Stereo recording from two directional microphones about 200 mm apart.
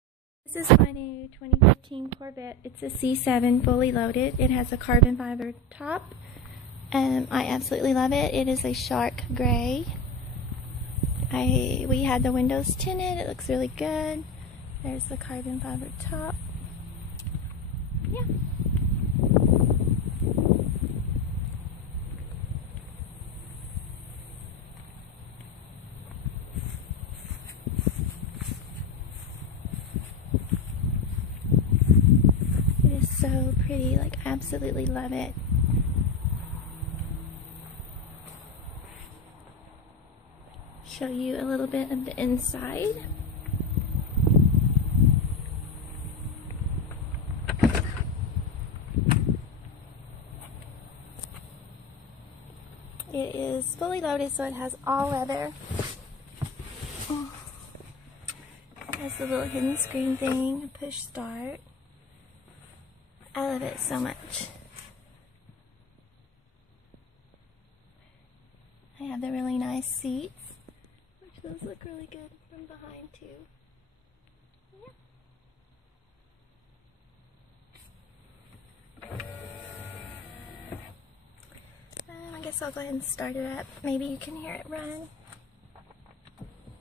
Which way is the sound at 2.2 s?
15° right (ahead or behind).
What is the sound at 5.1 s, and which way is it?
A woman's voice, 5° right (ahead or behind).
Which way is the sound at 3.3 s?
Centre (ahead or behind).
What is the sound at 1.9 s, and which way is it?
A woman's voice, 25° right (ahead or behind).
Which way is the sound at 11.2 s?
5° left (ahead or behind).